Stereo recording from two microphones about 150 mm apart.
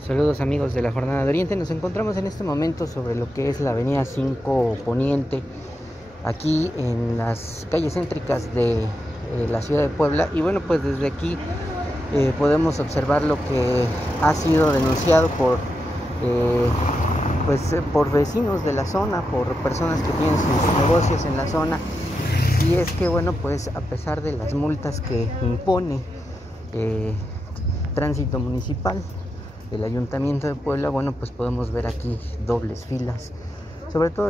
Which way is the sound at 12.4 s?
10° left (ahead or behind).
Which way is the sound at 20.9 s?
50° left (ahead or behind).